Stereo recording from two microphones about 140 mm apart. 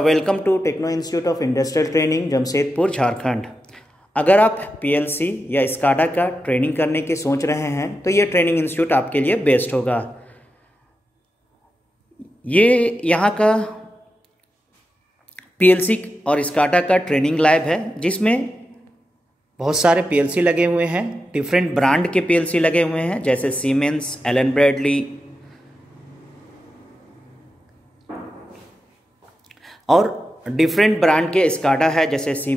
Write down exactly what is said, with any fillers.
Welcome to techno institute of industrial training Jamshedpur Jharkhand. अगर आप PLC या स्काडा का ट्रेनिंग करने की सोच रहे हैं तो ये ट्रेनिंग इंस्टीट्यूट आपके लिए बेस्ट होगा। ये यहाँ का पीएलसी और स्काडा का ट्रेनिंग लैब है जिसमें बहुत सारे पीएलसी लगे हुए हैं, डिफरेंट ब्रांड के पीएलसी लगे हुए हैं जैसे सीमेंस, एलन ब्रैडली और डिफरेंट ब्रांड के स्काडा है जैसे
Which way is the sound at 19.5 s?
5° right (ahead or behind).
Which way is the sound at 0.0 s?
5° left (ahead or behind).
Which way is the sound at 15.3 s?
15° left (ahead or behind).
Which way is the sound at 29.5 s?
Centre (ahead or behind).